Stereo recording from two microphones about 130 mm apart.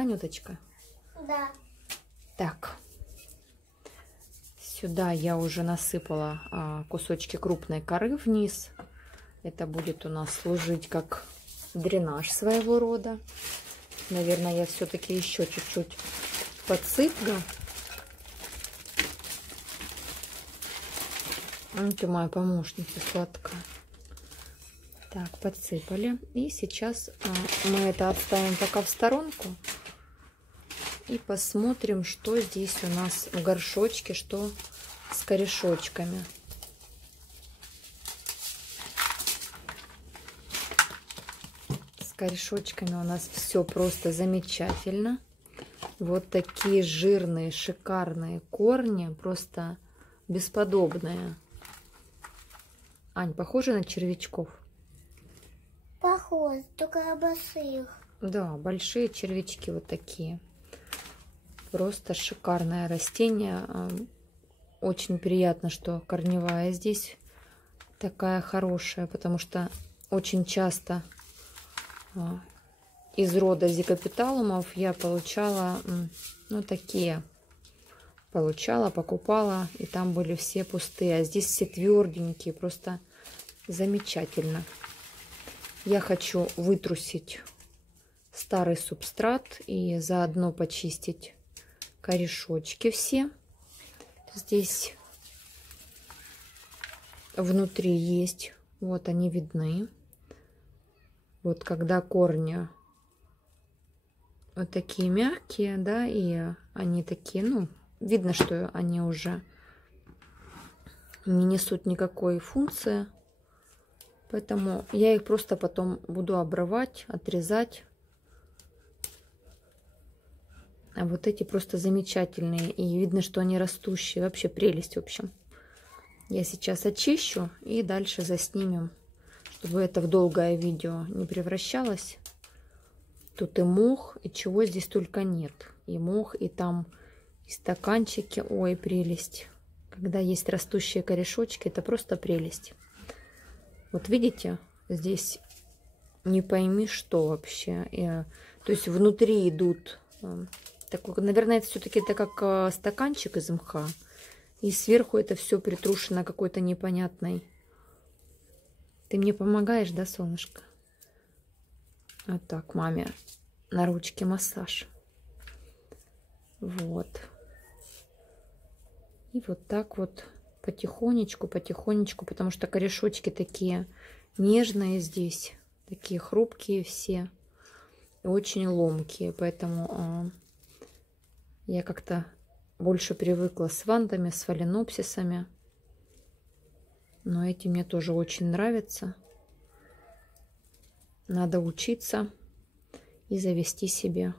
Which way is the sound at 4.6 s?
Centre (ahead or behind).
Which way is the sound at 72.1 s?
Centre (ahead or behind).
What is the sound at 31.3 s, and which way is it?
Speech, centre (ahead or behind).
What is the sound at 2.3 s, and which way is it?
Speech, centre (ahead or behind).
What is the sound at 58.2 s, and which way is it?
Speech, 5° right (ahead or behind).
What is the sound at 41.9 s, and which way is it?
Speech, centre (ahead or behind).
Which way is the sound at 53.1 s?
5° right (ahead or behind).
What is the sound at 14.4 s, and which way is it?
Speech, 10° right (ahead or behind).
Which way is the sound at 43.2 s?
Centre (ahead or behind).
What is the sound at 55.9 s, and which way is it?
A child's voice, 90° right.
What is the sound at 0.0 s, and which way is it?
Speech, centre (ahead or behind).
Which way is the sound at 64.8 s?
Centre (ahead or behind).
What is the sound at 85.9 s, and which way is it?
Speech, centre (ahead or behind).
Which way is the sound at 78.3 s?
Centre (ahead or behind).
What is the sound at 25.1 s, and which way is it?
Speech, 5° right (ahead or behind).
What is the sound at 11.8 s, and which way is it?
Speech, 15° right (ahead or behind).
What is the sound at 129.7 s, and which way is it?
Speech, centre (ahead or behind).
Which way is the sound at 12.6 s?
35° right (ahead or behind).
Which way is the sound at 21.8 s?
10° right (ahead or behind).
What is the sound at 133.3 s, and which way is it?
Speech, centre (ahead or behind).